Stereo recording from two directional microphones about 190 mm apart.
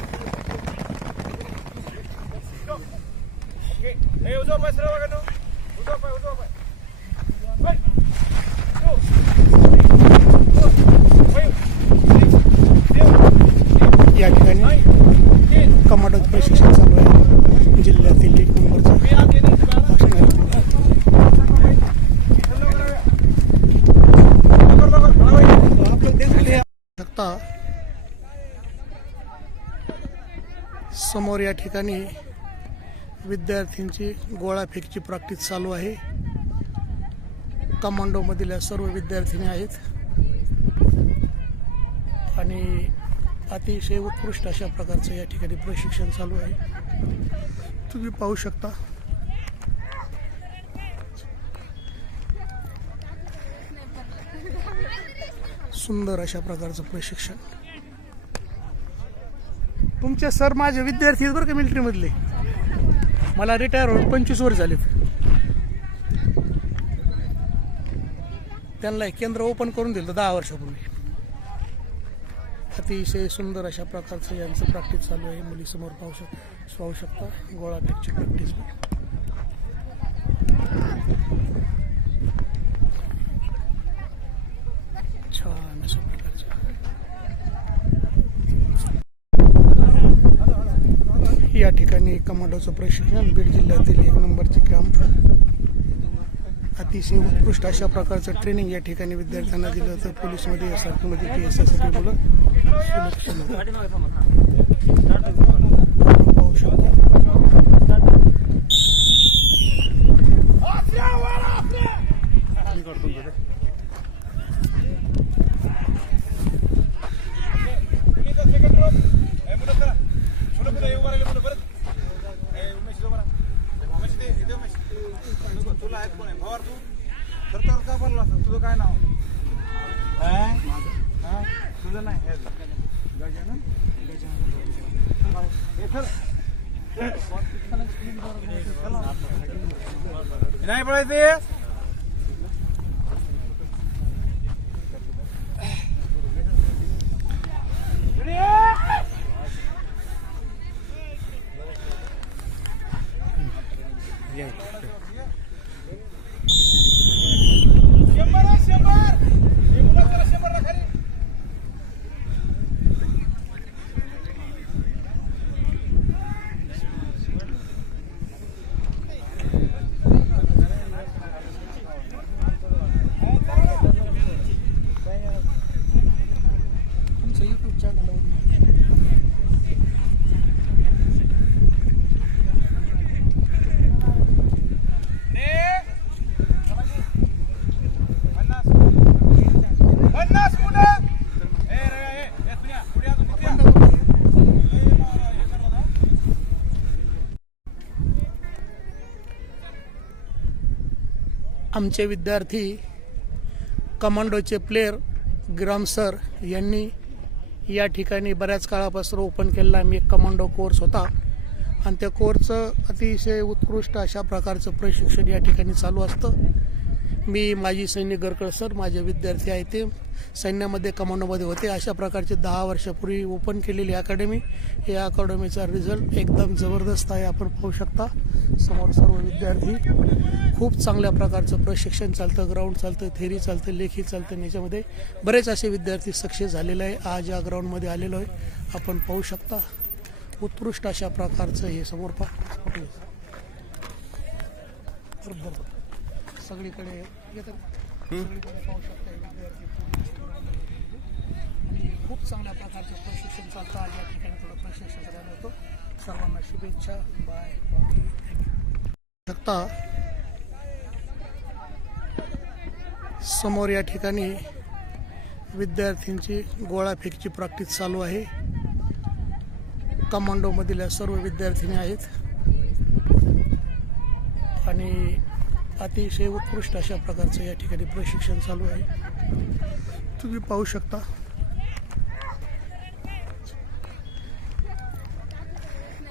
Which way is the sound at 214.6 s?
5° right (ahead or behind).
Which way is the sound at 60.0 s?
Centre (ahead or behind).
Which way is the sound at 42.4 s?
5° right (ahead or behind).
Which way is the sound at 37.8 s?
Centre (ahead or behind).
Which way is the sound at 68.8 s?
Centre (ahead or behind).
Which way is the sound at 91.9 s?
Centre (ahead or behind).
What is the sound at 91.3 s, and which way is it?
Vehicle, 5° right (ahead or behind).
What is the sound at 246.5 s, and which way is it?
Speech, 20° left (ahead or behind).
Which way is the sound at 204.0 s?
Centre (ahead or behind).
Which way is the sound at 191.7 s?
5° left (ahead or behind).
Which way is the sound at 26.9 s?
Centre (ahead or behind).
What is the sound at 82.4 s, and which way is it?
Run, 30° right (ahead or behind).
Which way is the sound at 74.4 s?
30° right (ahead or behind).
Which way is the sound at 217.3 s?
Centre (ahead or behind).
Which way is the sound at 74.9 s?
10° right (ahead or behind).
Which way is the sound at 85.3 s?
10° right (ahead or behind).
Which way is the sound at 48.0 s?
5° left (ahead or behind).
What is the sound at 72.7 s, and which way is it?
Speech, 5° right (ahead or behind).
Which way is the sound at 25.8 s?
45° right (ahead or behind).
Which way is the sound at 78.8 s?
5° right (ahead or behind).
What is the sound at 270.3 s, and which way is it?
Speech, 5° right (ahead or behind).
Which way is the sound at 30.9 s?
Centre (ahead or behind).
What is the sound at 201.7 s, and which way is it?
Speech, centre (ahead or behind).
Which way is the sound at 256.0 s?
10° left (ahead or behind).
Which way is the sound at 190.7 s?
5° right (ahead or behind).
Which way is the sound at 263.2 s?
Centre (ahead or behind).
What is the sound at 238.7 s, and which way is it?
Speech, centre (ahead or behind).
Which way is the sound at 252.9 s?
50° right (ahead or behind).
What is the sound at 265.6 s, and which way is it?
Speech, centre (ahead or behind).